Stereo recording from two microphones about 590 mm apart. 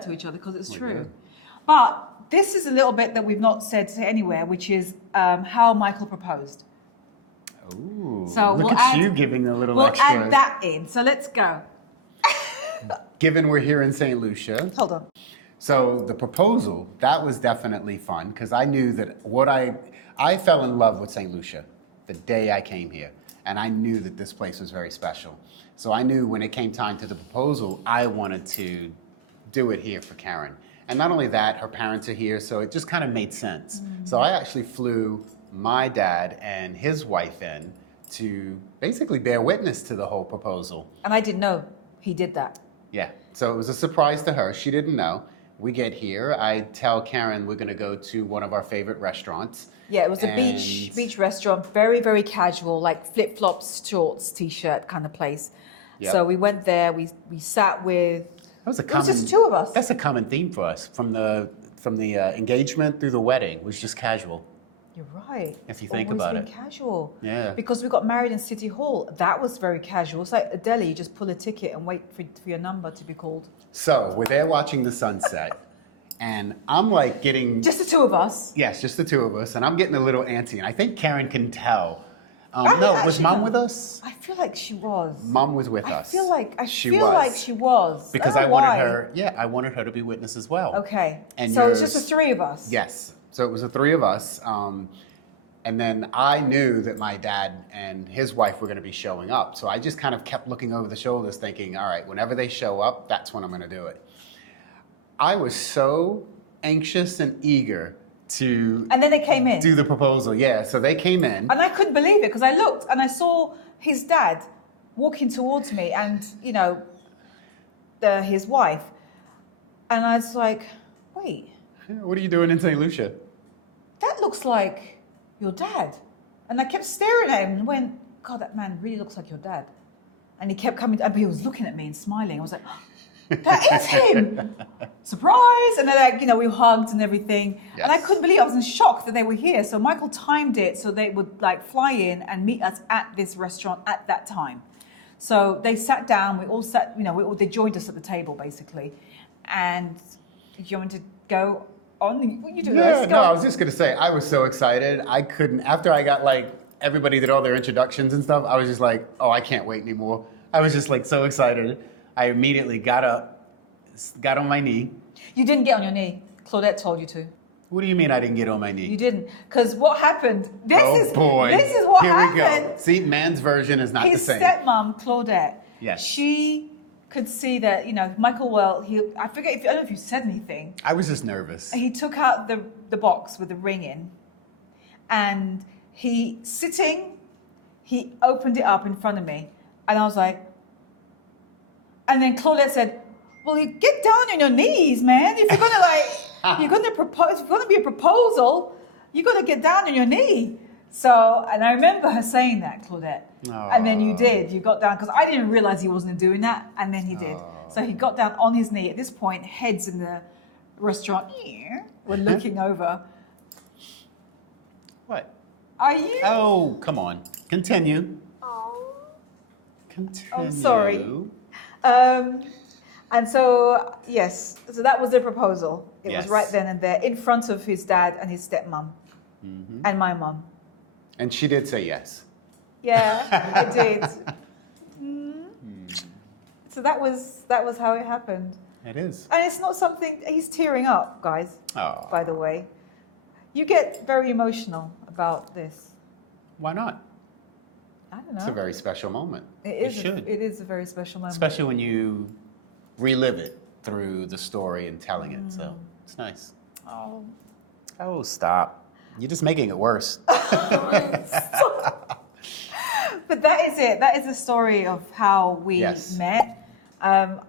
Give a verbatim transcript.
to each other because it's true. But this is a little bit that we've not said anywhere, which is um, how Michael proposed. Ooh, so look we'll at add, you giving a little we'll extra. We'll add that in. So let's go. Given we're here in Saint Lucia. Hold on. So the proposal, that was definitely fun because I knew that what I, I fell in love with Saint Lucia the day I came here. And I knew that this place was very special. So I knew when it came time to the proposal, I wanted to do it here for Karen. And not only that, her parents are here, so it just kind of made sense. Mm-hmm. So I actually flew my dad and his wife in to basically bear witness to the whole proposal. And I didn't know he did that. Yeah, so it was a surprise to her. She didn't know. We get here, I tell Karen we're gonna go to one of our favorite restaurants. Yeah, it was a beach beach restaurant, very, very casual, like flip-flops, shorts, t-shirt kind of place. Yep. So we went there, we we sat with, that was a common, it was just two of us. That's a common theme for us, from the from the uh, engagement through the wedding, it was just casual. You're right. If you think Always about been it. casual. Yeah. Because we got married in City Hall. That was very casual. It's like a deli, you just pull a ticket and wait for, for your number to be called. So we're there watching the sunset. And I'm like getting... Just the two of us? Yes, just the two of us. And I'm getting a little antsy. And I think Karen can tell. Um, no, was Mom with us? I feel like she was. Mom was with I us. I feel like I she feel was. like she was. Because I, I wanted why. her, yeah, I wanted her to be witness as well. Okay. And so it's just the three of us? Yes. So it was the three of us. Um, and then I knew that my dad and his wife were going to be showing up. So I just kind of kept looking over the shoulders thinking, all right, whenever they show up, that's when I'm going to do it. I was so anxious and eager to and then they came in. do the proposal. Yeah, so they came in. And I couldn't believe it because I looked and I saw his dad walking towards me and, you know, the, his wife. And I was like, wait. What are you doing in Saint Lucia? That looks like your dad. And I kept staring at him and went, God, that man really looks like your dad. And he kept coming, but he was looking at me and smiling. I was like, that is him. Surprise. And then, like, you know, we hugged and everything. Yes. And I couldn't believe, I was in shock that they were here. So Michael timed it so they would like fly in and meet us at this restaurant at that time. So they sat down, we all sat, you know, we all, they joined us at the table basically. And you want to go on? What you do? Yeah, no, I was just gonna say, I was so excited. I couldn't, after I got like, everybody did all their introductions and stuff, I was just like, oh, I can't wait anymore. I was just like so excited. I immediately got up, got on my knee. You didn't get on your knee. Claudette told you to. What do you mean I didn't get on my knee? You didn't, because what happened, this oh is, boy. This is what Here happened. Here we go. See, man's version is not His the same. His stepmom, Claudette, yes. she could see that, you know, Michael, well, he, I forget, if, I don't know if you said anything. I was just nervous. He took out the, the box with the ring in, and he, sitting, he opened it up in front of me, and I was like, and then Claudette said, well, you get down on your knees, man. If you're gonna like, you're gonna propose, if you're gonna be a proposal, you're gonna get down on your knee. So, and I remember her saying that, Claudette. Aww. And then you did, you got down, because I didn't realize he wasn't doing that, and then he did. Aww. So he got down on his knee. At this point, heads in the restaurant were looking over. What? Are you? Oh, come on. Continue. Oh. Continue. Oh, sorry. Um, and so, yes, so that was the proposal. It yes. was right then and there, in front of his dad and his stepmom, mm-hmm. and my mom. And she did say yes. Yeah, I did. Mm. Mm. So that was that was how it happened. It is. And it's not something, he's tearing up, guys, oh. by the way. You get very emotional about this. Why not? I don't know. It's a very special moment. It is. You should. A, it is a very special moment. Especially when you relive it through the story and telling mm. it. So it's nice. Oh. Oh, stop. You're just making it worse. But that is it. That is the story of how we yes. met. Um,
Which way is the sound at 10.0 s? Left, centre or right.
Left.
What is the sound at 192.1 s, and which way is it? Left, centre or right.
A woman's voice, left.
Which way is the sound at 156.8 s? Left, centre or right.
Right.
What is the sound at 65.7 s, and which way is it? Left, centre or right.
Speech, right.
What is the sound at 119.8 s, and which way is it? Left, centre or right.
A woman's voice, left.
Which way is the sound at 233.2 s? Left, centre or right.
Right.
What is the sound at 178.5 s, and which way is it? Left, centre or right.
A woman's voice, left.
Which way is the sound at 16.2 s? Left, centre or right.
Right.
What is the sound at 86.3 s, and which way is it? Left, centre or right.
A woman's voice, left.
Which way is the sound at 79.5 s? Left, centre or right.
Right.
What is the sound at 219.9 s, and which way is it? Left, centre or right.
A woman's voice, right.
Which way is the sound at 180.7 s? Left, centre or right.
Right.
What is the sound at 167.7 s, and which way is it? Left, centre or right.
Speech, right.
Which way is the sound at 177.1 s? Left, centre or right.
Left.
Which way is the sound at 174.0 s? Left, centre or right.
Left.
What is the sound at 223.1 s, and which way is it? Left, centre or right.
A woman's voice, left.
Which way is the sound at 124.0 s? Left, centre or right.
Left.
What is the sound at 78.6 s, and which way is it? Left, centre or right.
Speech, right.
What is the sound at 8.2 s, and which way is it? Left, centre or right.
A woman's voice, left.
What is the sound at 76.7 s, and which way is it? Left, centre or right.
Speech, right.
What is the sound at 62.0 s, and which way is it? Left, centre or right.
Speech, right.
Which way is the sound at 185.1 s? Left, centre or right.
Left.